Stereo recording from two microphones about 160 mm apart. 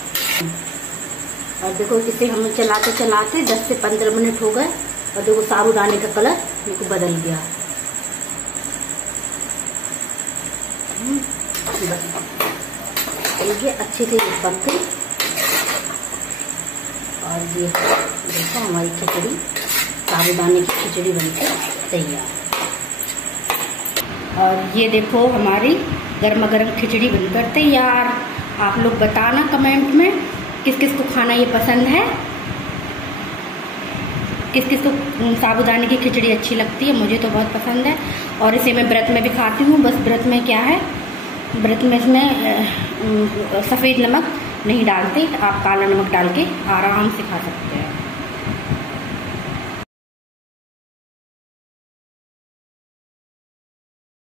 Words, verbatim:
और देखो इसे हम चलाते चलाते दस से पंद्रह मिनट हो गए और देखो साबूदाने का कलर देखो बदल गया। ये अच्छे से पक गई और ये देखो हमारी खिचड़ी साबूदाने की खिचड़ी बनकर तैयार। और ये देखो हमारी गर्मा गर्म खिचड़ी बनकर तैयार। आप लोग बताना कमेंट में किस किस को खाना ये पसंद है, किस किस को साबूदाने की खिचड़ी अच्छी लगती है। मुझे तो बहुत पसंद है और इसे मैं व्रत में भी खाती हूँ। बस व्रत में क्या है, व्रत में इसमें सफ़ेद नमक नहीं डालते, आप काला नमक डाल के आराम से खा सकते हैं।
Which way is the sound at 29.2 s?
55° left (ahead or behind).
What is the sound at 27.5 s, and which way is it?
A woman's voice, 50° left (ahead or behind).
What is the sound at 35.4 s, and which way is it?
A woman's voice, 55° left (ahead or behind).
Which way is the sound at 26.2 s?
50° left (ahead or behind).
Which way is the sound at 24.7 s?
50° left (ahead or behind).